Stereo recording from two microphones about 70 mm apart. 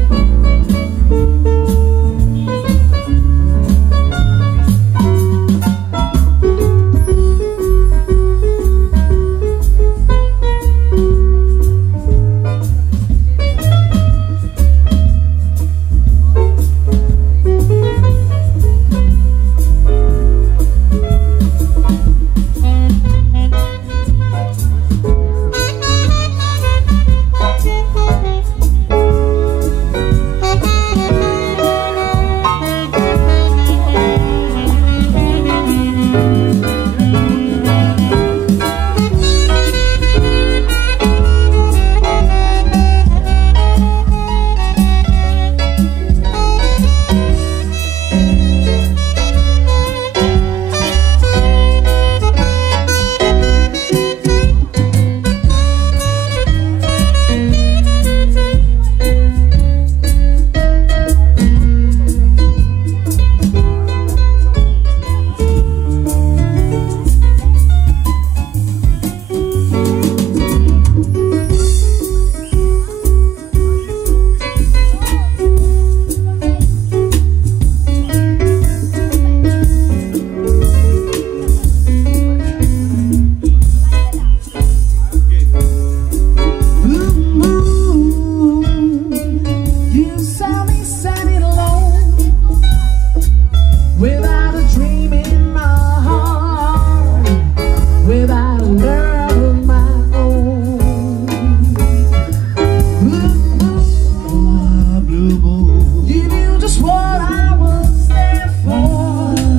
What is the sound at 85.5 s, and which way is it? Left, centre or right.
Music, left.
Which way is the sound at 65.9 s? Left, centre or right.
Left.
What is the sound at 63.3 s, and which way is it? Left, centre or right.
Music, left.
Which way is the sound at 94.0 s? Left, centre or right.
Left.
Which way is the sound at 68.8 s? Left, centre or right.
Left.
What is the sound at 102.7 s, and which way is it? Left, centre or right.
Music, left.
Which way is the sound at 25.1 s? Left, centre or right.
Left.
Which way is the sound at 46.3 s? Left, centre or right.
Left.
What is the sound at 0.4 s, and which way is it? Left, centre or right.
Music, left.